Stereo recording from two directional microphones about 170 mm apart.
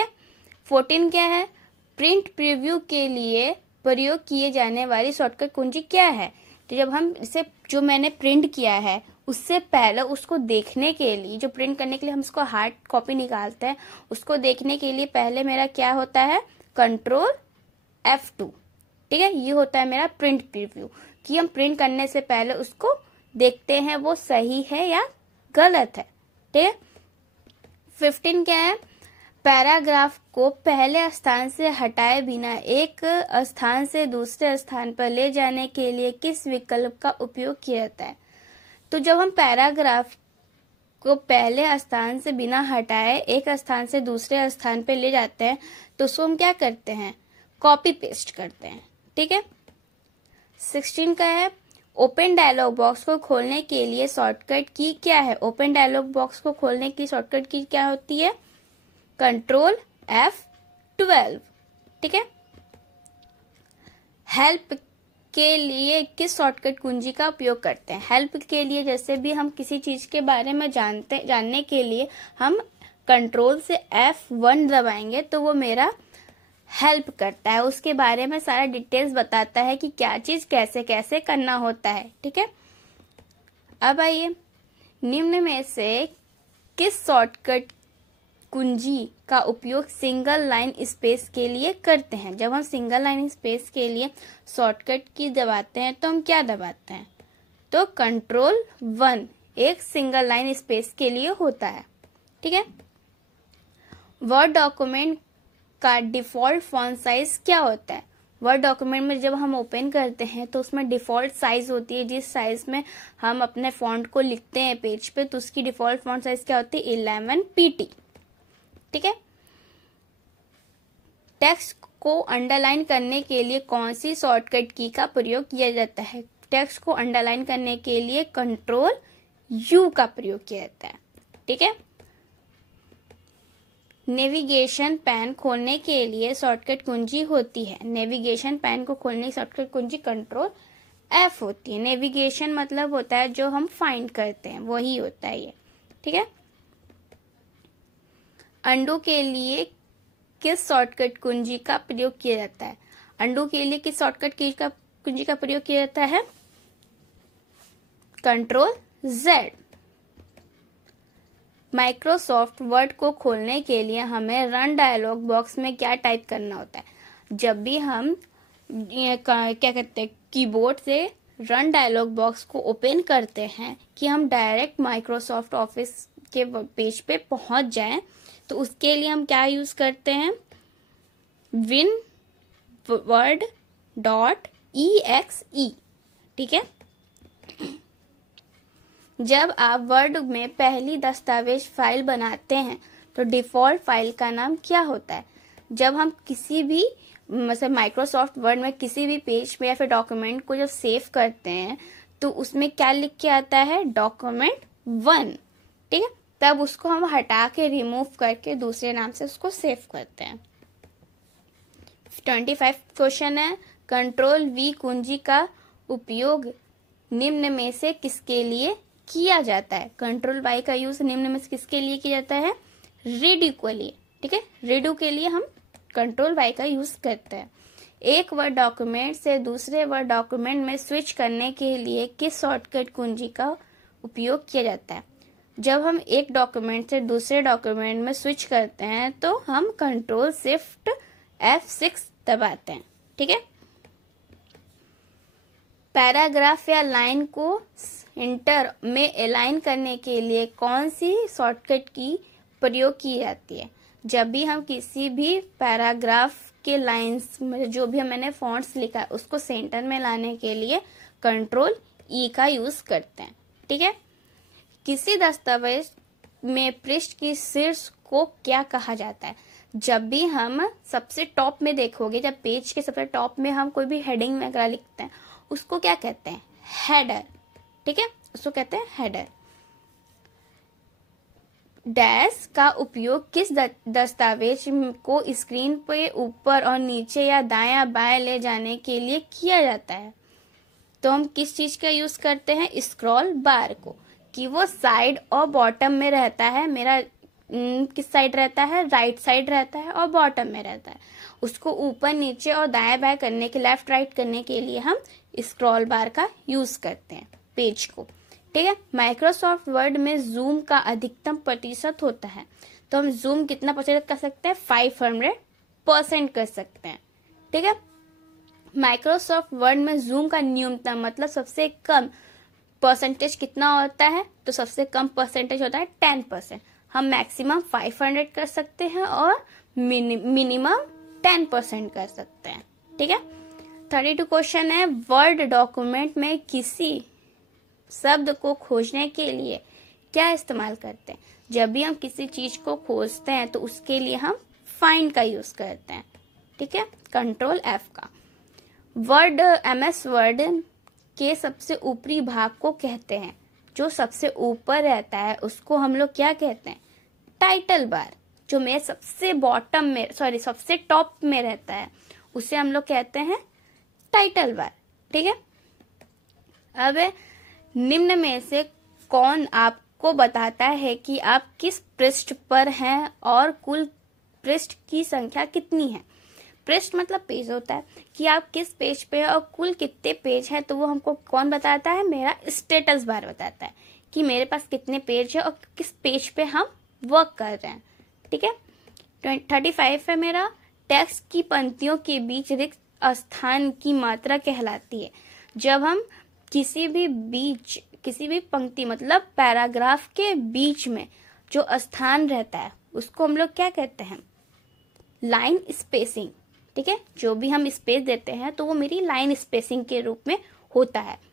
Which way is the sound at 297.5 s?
10° right (ahead or behind).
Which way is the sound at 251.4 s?
15° right (ahead or behind).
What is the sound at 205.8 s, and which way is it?
Speech, 20° right (ahead or behind).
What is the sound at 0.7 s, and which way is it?
A woman's voice, 15° right (ahead or behind).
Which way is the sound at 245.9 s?
15° right (ahead or behind).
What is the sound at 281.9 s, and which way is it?
A woman's voice, 20° right (ahead or behind).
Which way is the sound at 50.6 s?
20° right (ahead or behind).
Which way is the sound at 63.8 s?
20° right (ahead or behind).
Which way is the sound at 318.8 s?
20° right (ahead or behind).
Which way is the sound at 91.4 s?
15° right (ahead or behind).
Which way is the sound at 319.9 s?
15° right (ahead or behind).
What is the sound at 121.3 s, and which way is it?
A woman's voice, 20° right (ahead or behind).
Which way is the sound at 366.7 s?
15° right (ahead or behind).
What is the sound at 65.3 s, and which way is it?
A woman's voice, 20° right (ahead or behind).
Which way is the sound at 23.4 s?
15° right (ahead or behind).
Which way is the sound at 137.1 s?
20° right (ahead or behind).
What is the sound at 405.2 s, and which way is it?
A woman's voice, 20° right (ahead or behind).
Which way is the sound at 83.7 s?
20° right (ahead or behind).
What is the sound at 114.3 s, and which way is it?
A woman's voice, 15° right (ahead or behind).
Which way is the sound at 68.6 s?
15° right (ahead or behind).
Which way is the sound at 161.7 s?
15° right (ahead or behind).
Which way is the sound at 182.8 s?
30° right (ahead or behind).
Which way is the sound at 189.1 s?
20° right (ahead or behind).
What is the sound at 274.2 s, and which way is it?
A child's voice, 15° right (ahead or behind).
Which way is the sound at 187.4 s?
25° right (ahead or behind).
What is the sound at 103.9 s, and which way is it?
A woman's voice, 15° right (ahead or behind).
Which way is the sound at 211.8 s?
20° right (ahead or behind).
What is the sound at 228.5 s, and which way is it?
A woman's voice, 20° right (ahead or behind).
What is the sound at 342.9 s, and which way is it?
A woman's voice, 10° right (ahead or behind).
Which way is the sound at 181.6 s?
25° right (ahead or behind).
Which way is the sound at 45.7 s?
20° right (ahead or behind).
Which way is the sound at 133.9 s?
15° right (ahead or behind).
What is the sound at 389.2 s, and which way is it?
A woman's voice, 10° right (ahead or behind).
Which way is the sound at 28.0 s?
15° right (ahead or behind).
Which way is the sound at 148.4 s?
15° right (ahead or behind).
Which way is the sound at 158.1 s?
15° right (ahead or behind).